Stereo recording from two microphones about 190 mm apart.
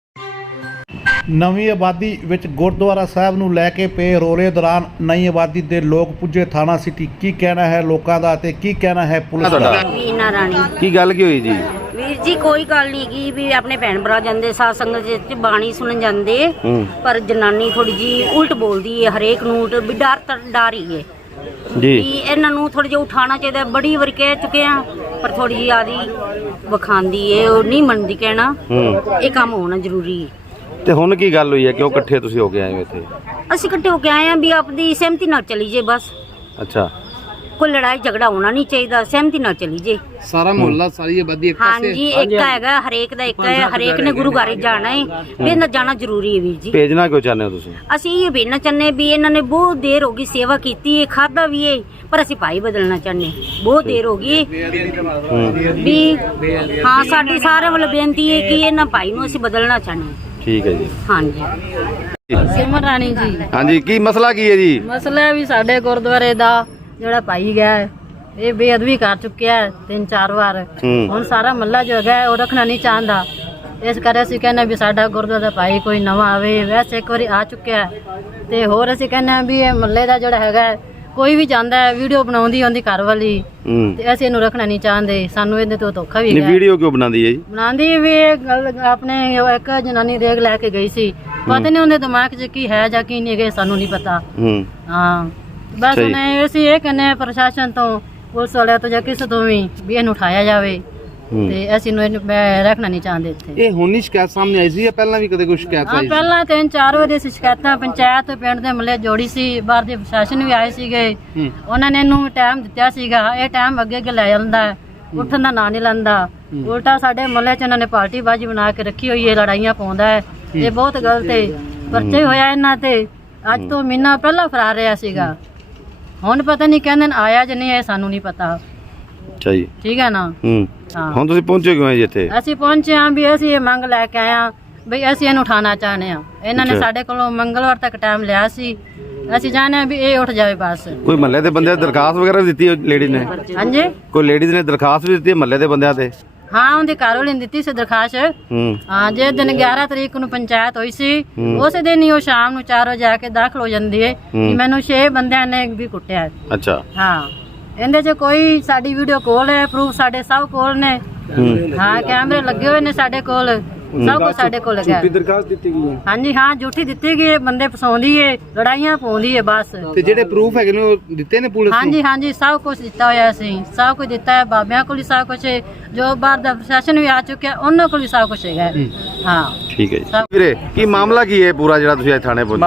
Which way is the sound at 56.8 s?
Centre (ahead or behind).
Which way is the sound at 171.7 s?
5° right (ahead or behind).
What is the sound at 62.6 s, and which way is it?
Speech, centre (ahead or behind).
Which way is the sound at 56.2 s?
60° right (ahead or behind).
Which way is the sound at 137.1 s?
Centre (ahead or behind).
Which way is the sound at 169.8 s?
45° right (ahead or behind).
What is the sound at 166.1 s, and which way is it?
Speech, 10° left (ahead or behind).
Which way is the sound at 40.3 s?
45° right (ahead or behind).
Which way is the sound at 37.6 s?
5° left (ahead or behind).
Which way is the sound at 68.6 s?
10° left (ahead or behind).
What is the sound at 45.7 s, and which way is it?
A woman's voice, 5° left (ahead or behind).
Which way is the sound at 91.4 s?
Centre (ahead or behind).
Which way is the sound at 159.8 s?
10° left (ahead or behind).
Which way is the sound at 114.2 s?
Centre (ahead or behind).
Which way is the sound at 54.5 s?
55° right (ahead or behind).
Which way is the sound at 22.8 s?
5° left (ahead or behind).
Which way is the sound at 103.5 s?
45° right (ahead or behind).